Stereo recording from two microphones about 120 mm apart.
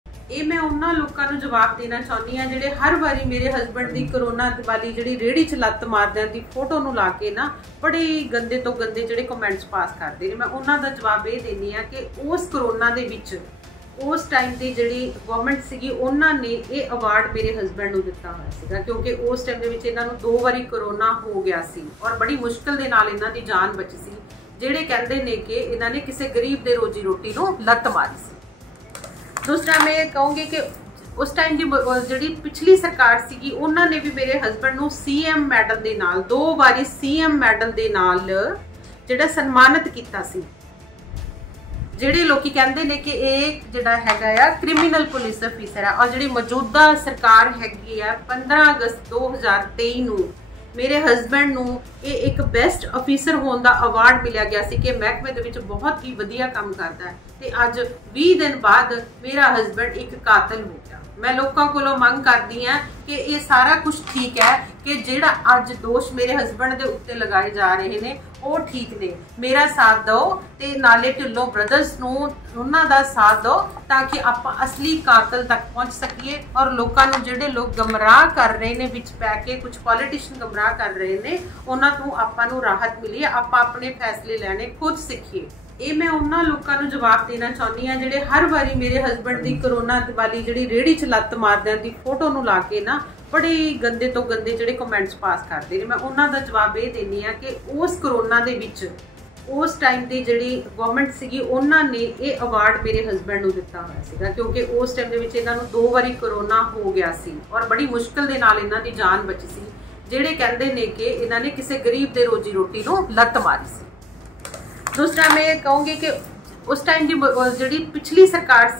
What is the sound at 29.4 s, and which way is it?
A woman's voice, 5° right (ahead or behind).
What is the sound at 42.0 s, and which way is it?
A woman's voice, 15° right (ahead or behind).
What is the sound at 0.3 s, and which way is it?
A woman's voice, 5° right (ahead or behind).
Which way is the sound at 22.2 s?
10° right (ahead or behind).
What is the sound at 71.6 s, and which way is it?
A woman's voice, 15° right (ahead or behind).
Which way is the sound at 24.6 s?
10° right (ahead or behind).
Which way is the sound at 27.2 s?
20° right (ahead or behind).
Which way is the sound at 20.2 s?
5° right (ahead or behind).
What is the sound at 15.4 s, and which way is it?
A woman's voice, centre (ahead or behind).